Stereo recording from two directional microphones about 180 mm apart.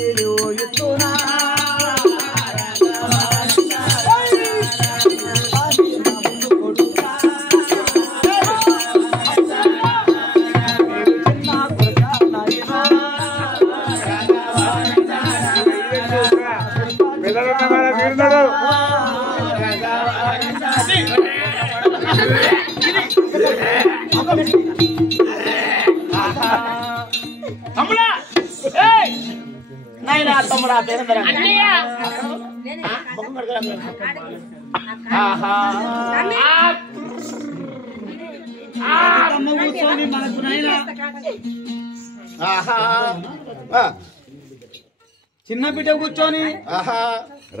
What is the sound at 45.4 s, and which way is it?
A man's voice, 25° left (ahead or behind).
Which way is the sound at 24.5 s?
10° left (ahead or behind).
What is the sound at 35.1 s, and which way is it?
Mantra, centre (ahead or behind).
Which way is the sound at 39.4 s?
50° left (ahead or behind).